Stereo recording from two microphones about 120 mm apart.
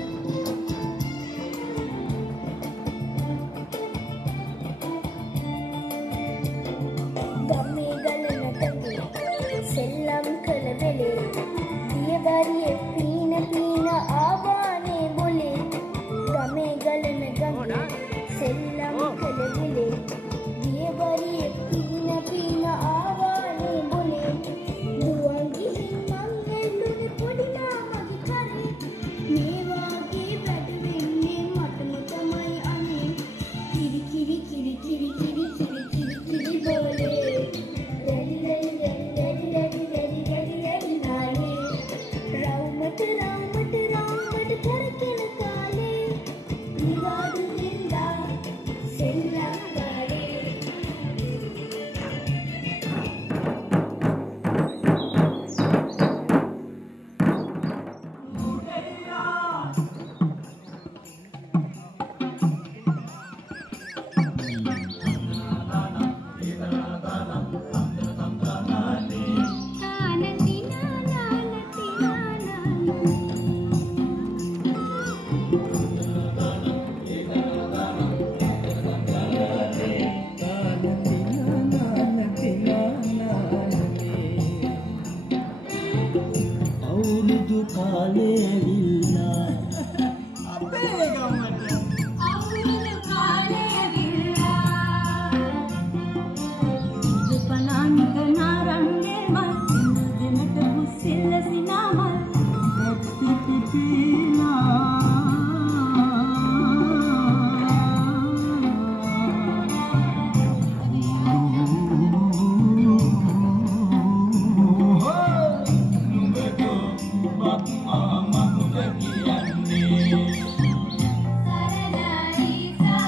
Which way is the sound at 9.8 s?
15° left (ahead or behind).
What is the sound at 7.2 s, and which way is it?
Music, 20° left (ahead or behind).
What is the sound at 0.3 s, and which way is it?
Music, 30° left (ahead or behind).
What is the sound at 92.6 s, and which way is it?
Music, 20° left (ahead or behind).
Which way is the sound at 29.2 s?
25° left (ahead or behind).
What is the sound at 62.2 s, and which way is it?
Music, 15° left (ahead or behind).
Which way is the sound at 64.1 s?
5° left (ahead or behind).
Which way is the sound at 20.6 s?
15° left (ahead or behind).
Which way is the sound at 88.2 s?
60° left (ahead or behind).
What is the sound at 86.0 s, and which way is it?
Music, 45° left (ahead or behind).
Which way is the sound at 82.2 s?
45° left (ahead or behind).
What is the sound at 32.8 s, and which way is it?
Music, 25° left (ahead or behind).